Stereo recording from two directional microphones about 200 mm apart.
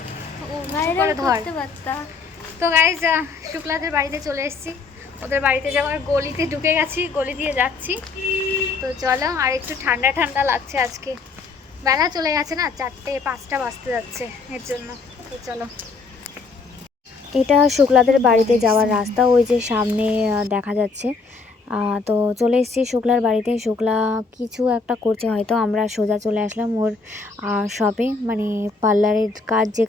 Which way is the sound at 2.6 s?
10° right (ahead or behind).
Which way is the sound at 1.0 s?
15° right (ahead or behind).